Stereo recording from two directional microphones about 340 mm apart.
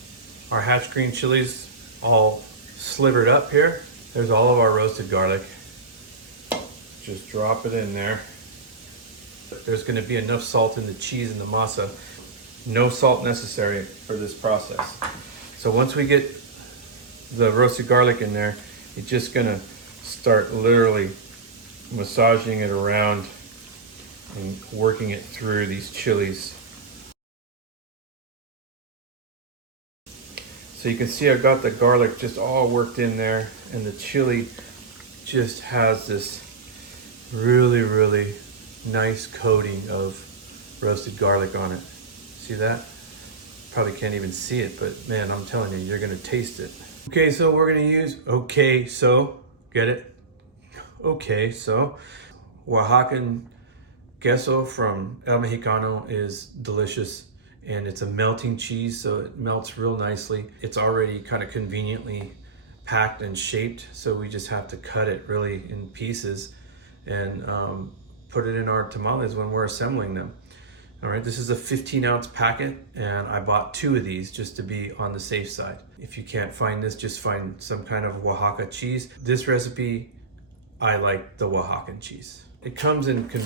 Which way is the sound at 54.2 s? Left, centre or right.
Right.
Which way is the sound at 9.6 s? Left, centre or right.
Right.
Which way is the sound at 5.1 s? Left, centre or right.
Right.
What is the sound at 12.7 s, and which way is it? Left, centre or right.
Speech, right.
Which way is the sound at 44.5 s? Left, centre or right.
Right.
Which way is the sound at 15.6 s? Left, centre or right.
Right.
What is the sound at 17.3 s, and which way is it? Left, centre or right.
Speech, right.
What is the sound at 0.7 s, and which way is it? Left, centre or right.
Speech, right.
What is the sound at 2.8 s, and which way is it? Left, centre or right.
Speech, right.